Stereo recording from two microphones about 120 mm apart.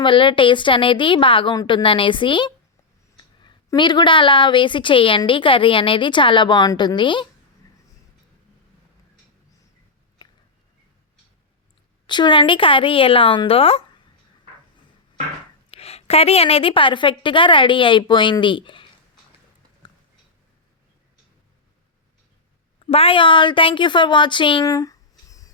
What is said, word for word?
వల్ల టేస్ట్ అనేది బాగా ఉంటుందనేసి మీరు కూడా అలా వేసి చేయండి. కర్రీ అనేది చాలా బాగుంటుంది. చూడండి కర్రీ ఎలా ఉందో. కర్రీ అనేది పర్ఫెక్ట్గా రెడీ అయిపోయింది. Bye all, thank you for watching.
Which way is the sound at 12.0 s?
40° left (ahead or behind).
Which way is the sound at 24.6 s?
30° left (ahead or behind).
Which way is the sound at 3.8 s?
40° left (ahead or behind).